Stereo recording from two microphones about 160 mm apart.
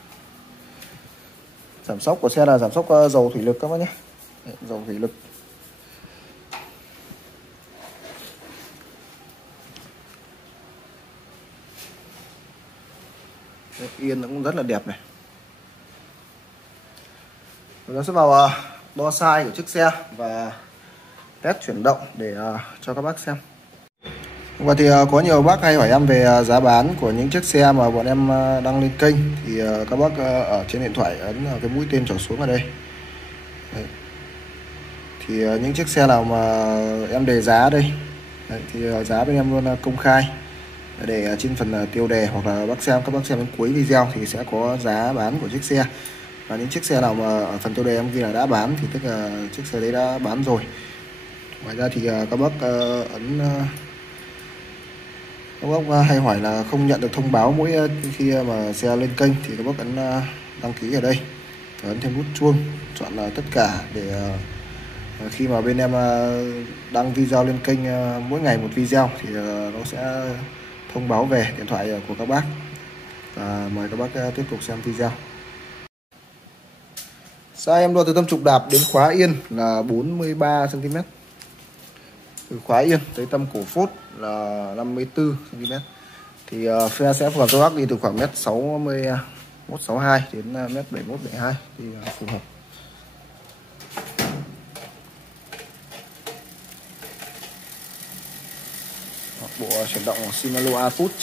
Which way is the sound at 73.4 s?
Centre (ahead or behind).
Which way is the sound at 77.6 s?
Centre (ahead or behind).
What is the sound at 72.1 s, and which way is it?
Speech, 15° left (ahead or behind).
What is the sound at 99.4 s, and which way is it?
Speech, 10° left (ahead or behind).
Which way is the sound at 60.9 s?
Centre (ahead or behind).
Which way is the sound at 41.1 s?
5° right (ahead or behind).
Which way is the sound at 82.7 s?
Centre (ahead or behind).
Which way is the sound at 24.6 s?
5° right (ahead or behind).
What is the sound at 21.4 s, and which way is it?
Speech, 10° left (ahead or behind).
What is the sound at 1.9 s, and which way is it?
Speech, 10° right (ahead or behind).